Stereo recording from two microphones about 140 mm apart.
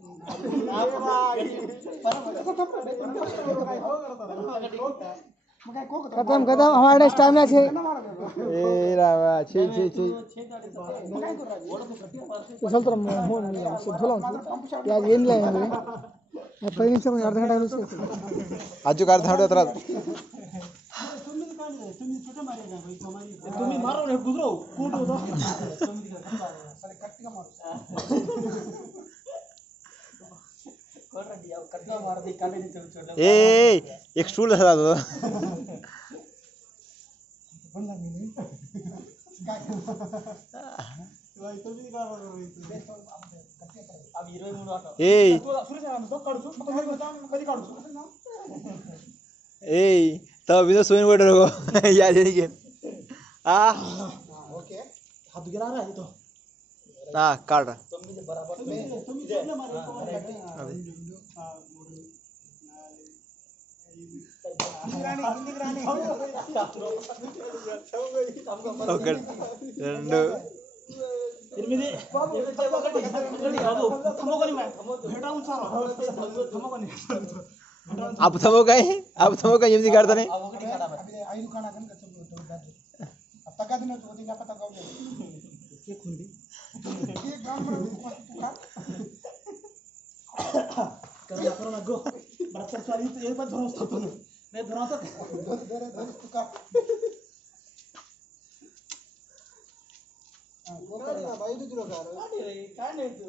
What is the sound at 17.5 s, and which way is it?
Speech, 25° left (ahead or behind).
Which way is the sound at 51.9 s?
5° left (ahead or behind).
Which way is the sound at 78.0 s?
40° left (ahead or behind).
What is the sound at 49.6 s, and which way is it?
A man's voice, 50° left (ahead or behind).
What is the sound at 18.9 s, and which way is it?
Speech, 40° left (ahead or behind).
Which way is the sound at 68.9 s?
5° left (ahead or behind).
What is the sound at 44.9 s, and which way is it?
A man's voice, 50° left (ahead or behind).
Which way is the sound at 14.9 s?
30° left (ahead or behind).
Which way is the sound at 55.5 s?
5° left (ahead or behind).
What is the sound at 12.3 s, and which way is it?
Speech, 35° left (ahead or behind).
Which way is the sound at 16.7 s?
25° left (ahead or behind).